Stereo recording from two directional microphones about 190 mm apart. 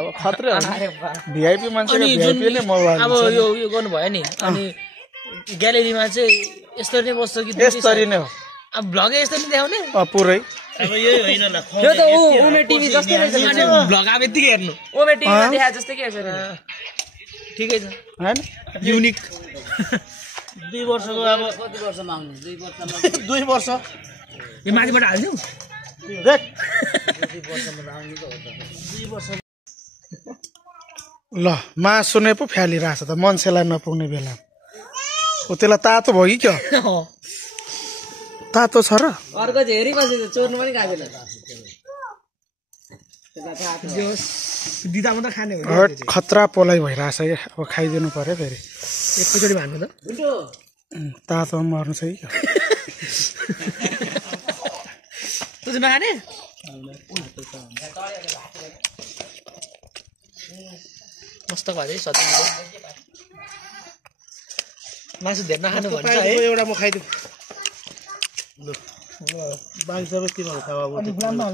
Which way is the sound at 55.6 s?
65° left (ahead or behind).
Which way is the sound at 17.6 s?
30° left (ahead or behind).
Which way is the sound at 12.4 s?
40° right (ahead or behind).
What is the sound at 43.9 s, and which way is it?
Speech, 60° left (ahead or behind).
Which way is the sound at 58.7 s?
20° left (ahead or behind).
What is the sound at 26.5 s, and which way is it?
Speech, 60° left (ahead or behind).